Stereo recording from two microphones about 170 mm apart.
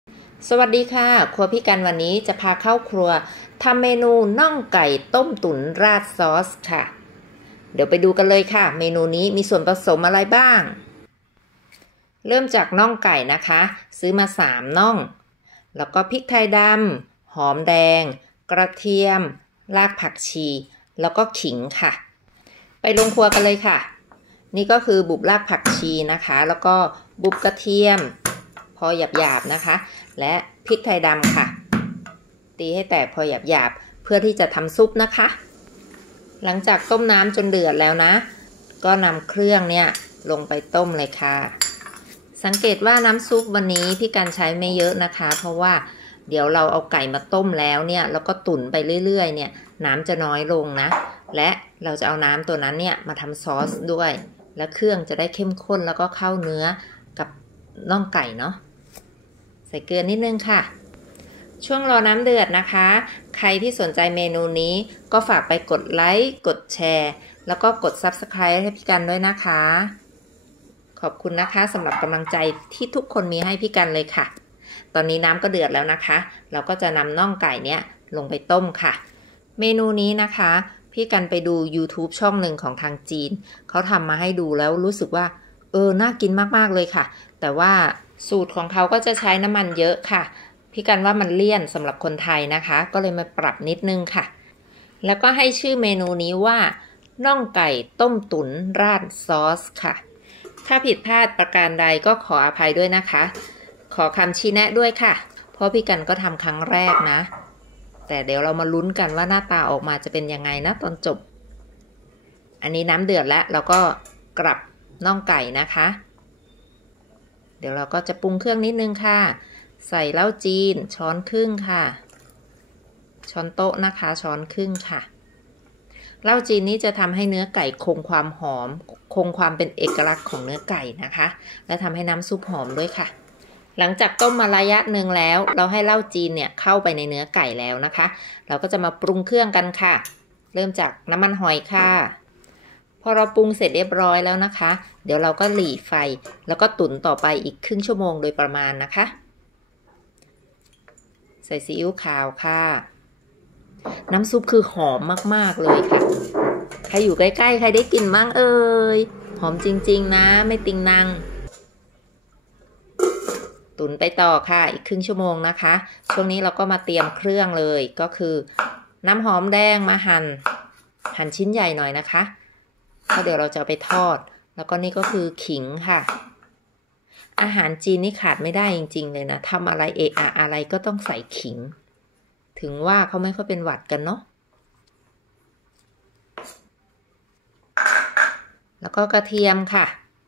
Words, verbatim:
สวัสดีค่ะครัวพี่กันวันนี้จะพาเข้าครัวทำเมนูน่องไก่ต้มตุ๋นราดซอสค่ะเดี๋ยวไปดูกันเลยค่ะเมนูนี้มีส่วนผสมอะไรบ้างเริ่มจากน่องไก่นะคะซื้อมาสามน่องแล้วก็พริกไทยดำหอมแดงกระเทียมรากผักชีแล้วก็ขิงค่ะไปลงครัวกันเลยค่ะนี่ก็คือบุบรากผักชีนะคะแล้วก็บุบกระเทียมพอหยาบๆนะคะและพริกไทยดำค่ะตีให้แตกพอหยาบๆเพื่อที่จะทำซุปนะคะหลังจากต้มน้ำจนเดือดแล้วนะก็นำเครื่องเนี่ยลงไปต้มเลยค่ะสังเกตว่าน้ำซุปวันนี้พี่กันใช้ไม่เยอะนะคะเพราะว่าเดี๋ยวเราเอาไก่มาต้มแล้วเนี่ยแล้วก็ตุ๋นไปเรื่อยๆเนี่ยน้ำจะน้อยลงนะและเราจะเอาน้ำตัวนั้นเนี่ยมาทำซอสด้วยและเครื่องจะได้เข้มข้นแล้วก็เข้าเนื้อกับน่องไก่เนาะใส่เกลือนิดนึงค่ะช่วงรอน้ำเดือดนะคะใครที่สนใจเมนูนี้ก็ฝากไปกดไลค์กดแชร์แล้วก็กด ซับสไครบ์ ให้พี่กันด้วยนะคะขอบคุณนะคะสำหรับกำลังใจที่ทุกคนมีให้พี่กันเลยค่ะตอนนี้น้ำก็เดือดแล้วนะคะเราก็จะนำน่องไก่เนี้ยลงไปต้มค่ะเมนูนี้นะคะพี่กันไปดู ยูทูบ ช่องหนึ่งของทางจีนเขาทำมาให้ดูแล้วรู้สึกว่าเออน่ากินมากๆเลยค่ะแต่ว่าสูตรของเขาก็จะใช้น้ำมันเยอะค่ะพี่กันว่ามันเลี่ยนสำหรับคนไทยนะคะก็เลยมาปรับนิดนึงค่ะแล้วก็ให้ชื่อเมนูนี้ว่าน่องไก่ต้มตุ๋นราดซอสค่ะถ้าผิดพลาดประการใดก็ขออภัยด้วยนะคะขอคำชี้แนะด้วยค่ะเพราะพี่กันก็ทำครั้งแรกนะแต่เดี๋ยวเรามาลุ้นกันว่าหน้าตาออกมาจะเป็นยังไงนะตอนจบอันนี้น้ำเดือดแล้วเราก็กลับน่องไก่นะคะเดี๋ยวเราก็จะปรุงเครื่องนิดนึงค่ะใส่เหล้าจีนช้อนครึ่งค่ะช้อนโต๊ะนะคะช้อนครึ่งค่ะเหล้าจีนนี้จะทำให้เนื้อไก่คงความหอมคงความเป็นเอกลักษณ์ของเนื้อไก่นะคะและทำให้น้ำซุปหอมด้วยค่ะหลังจากต้มมาระยะหนึ่งแล้วเราให้เหล้าจีนเนี่ยเข้าไปในเนื้อไก่แล้วนะคะเราก็จะมาปรุงเครื่องกันค่ะเริ่มจากน้ำมันหอยค่ะพอเราปรุงเสร็จเรียบร้อยแล้วนะคะเดี๋ยวเราก็หรี่ไฟแล้วก็ตุ๋นต่อไปอีกครึ่งชั่วโมงโดยประมาณนะคะใส่ซีอิ๊วขาวค่ะน้ำซุปคือหอมมากๆเลยค่ะใครอยู่ใกล้ๆใครได้กลิ่นมั่งเอ่ยหอมจริงๆนะไม่ติงนังตุ๋นไปต่อค่ะอีกครึ่งชั่วโมงนะคะช่วงนี้เราก็มาเตรียมเครื่องเลยก็คือน้ำหอมแดงมาหั่นหั่นชิ้นใหญ่หน่อยนะคะเพราะเดี๋ยวเราจะเอาไปทอดแล้วก็นี่ก็คือขิงค่ะอาหารจีนนี่ขาดไม่ได้จริงๆเลยนะทำอะไรเอะอะอะไรก็ต้องใส่ขิงถึงว่าเขาไม่ค่อยเป็นหวัดกันเนาะแล้วก็กระเทียมค่ะ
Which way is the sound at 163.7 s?
30° left (ahead or behind).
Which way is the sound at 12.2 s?
25° left (ahead or behind).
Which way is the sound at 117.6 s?
25° left (ahead or behind).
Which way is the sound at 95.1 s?
30° left (ahead or behind).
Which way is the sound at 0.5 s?
25° left (ahead or behind).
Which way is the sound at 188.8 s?
25° left (ahead or behind).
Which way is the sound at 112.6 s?
30° left (ahead or behind).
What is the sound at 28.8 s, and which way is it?
Speech, 25° left (ahead or behind).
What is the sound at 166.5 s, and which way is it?
Speech, 30° left (ahead or behind).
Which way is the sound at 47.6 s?
25° left (ahead or behind).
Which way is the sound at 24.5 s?
20° left (ahead or behind).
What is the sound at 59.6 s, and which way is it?
Speech, 30° left (ahead or behind).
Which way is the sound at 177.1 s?
30° left (ahead or behind).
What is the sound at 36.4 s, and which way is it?
Cutlery, 25° left (ahead or behind).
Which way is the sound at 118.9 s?
25° left (ahead or behind).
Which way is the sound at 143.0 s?
35° left (ahead or behind).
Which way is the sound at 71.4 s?
30° left (ahead or behind).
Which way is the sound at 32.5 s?
25° left (ahead or behind).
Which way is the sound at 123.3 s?
25° left (ahead or behind).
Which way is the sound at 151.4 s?
30° left (ahead or behind).